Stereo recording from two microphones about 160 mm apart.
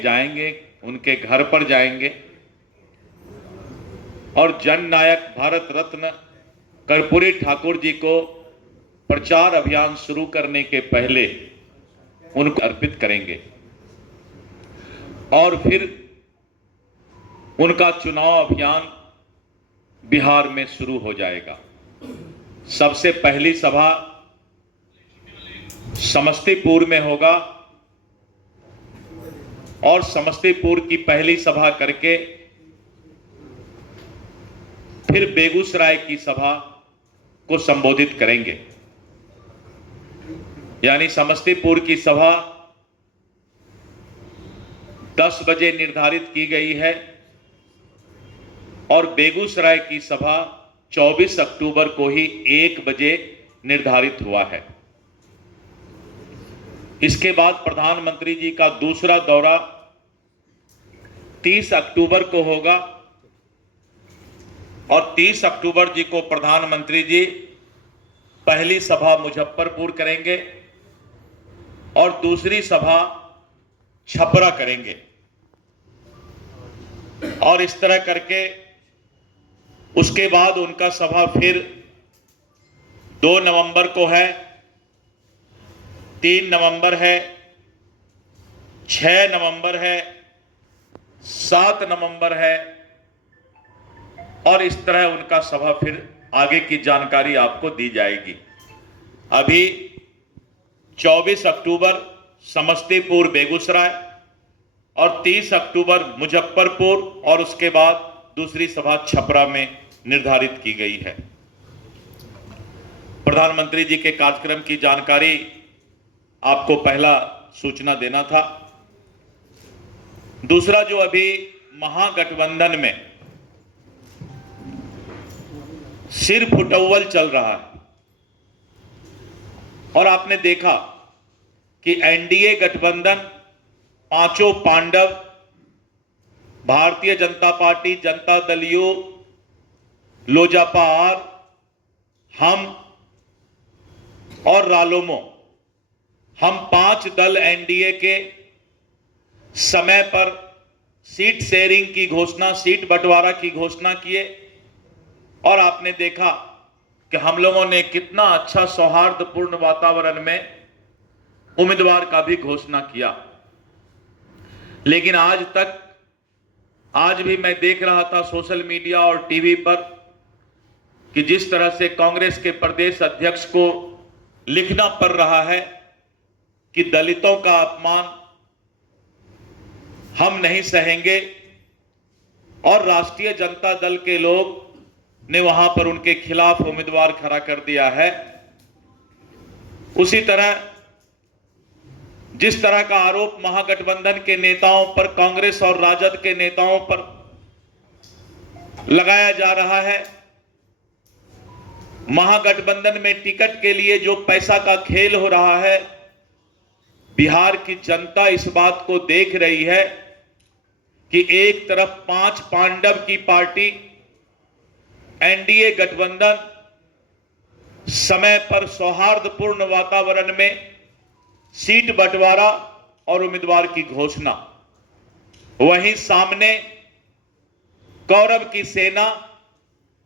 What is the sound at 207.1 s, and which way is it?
A man's voice, 60° right (ahead or behind).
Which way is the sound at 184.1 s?
60° right (ahead or behind).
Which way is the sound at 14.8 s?
80° right.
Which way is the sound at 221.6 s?
55° right (ahead or behind).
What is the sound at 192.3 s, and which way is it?
A man's voice, 55° right (ahead or behind).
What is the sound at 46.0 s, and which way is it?
A man's voice, 80° right.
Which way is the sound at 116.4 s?
55° right (ahead or behind).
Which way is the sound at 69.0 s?
55° right (ahead or behind).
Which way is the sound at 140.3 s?
55° right (ahead or behind).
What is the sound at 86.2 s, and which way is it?
A man's voice, 55° right (ahead or behind).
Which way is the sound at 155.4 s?
55° right (ahead or behind).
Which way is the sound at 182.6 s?
60° right (ahead or behind).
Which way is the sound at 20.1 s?
90° right.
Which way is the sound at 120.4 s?
55° right (ahead or behind).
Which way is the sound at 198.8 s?
55° right (ahead or behind).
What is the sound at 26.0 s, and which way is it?
A man's voice, 65° right (ahead or behind).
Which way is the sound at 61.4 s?
65° right (ahead or behind).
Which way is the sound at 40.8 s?
65° right (ahead or behind).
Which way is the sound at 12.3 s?
90° right.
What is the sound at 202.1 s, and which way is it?
A man's voice, 60° right (ahead or behind).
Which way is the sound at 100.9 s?
55° right (ahead or behind).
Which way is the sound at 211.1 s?
60° right (ahead or behind).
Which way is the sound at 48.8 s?
65° right (ahead or behind).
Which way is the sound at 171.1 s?
60° right (ahead or behind).